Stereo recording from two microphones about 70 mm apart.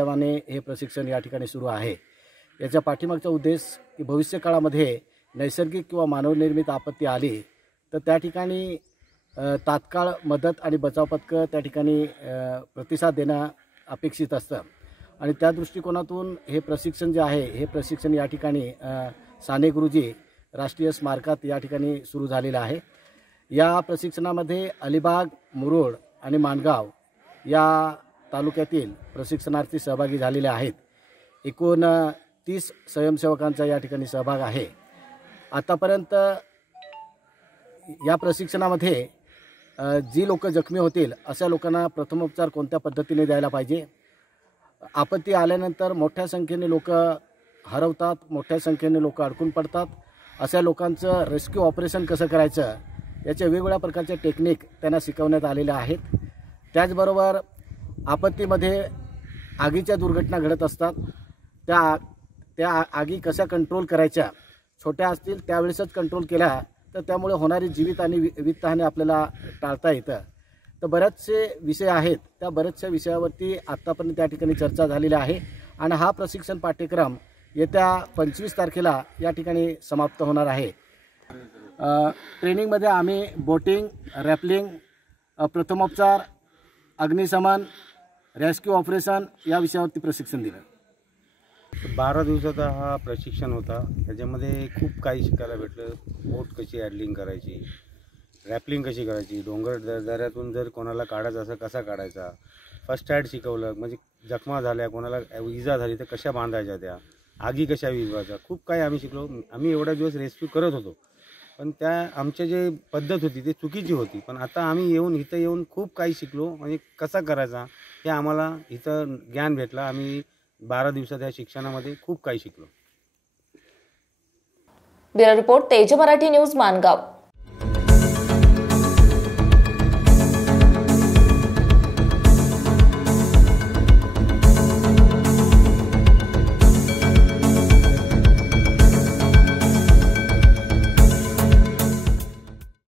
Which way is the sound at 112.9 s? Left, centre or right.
Centre.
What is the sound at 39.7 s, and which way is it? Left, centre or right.
Speech, left.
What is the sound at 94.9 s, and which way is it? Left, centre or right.
Speech, centre.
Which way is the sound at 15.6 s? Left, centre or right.
Left.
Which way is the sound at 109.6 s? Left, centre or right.
Right.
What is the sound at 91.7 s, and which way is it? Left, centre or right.
Speech, right.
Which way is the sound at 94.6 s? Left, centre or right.
Centre.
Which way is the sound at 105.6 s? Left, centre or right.
Centre.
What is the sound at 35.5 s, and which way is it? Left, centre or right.
Speech, left.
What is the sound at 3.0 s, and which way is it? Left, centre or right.
A man's voice, left.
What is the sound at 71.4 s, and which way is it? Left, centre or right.
Speech, left.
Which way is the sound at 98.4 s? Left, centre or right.
Centre.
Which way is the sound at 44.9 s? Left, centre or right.
Left.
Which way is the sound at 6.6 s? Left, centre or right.
Left.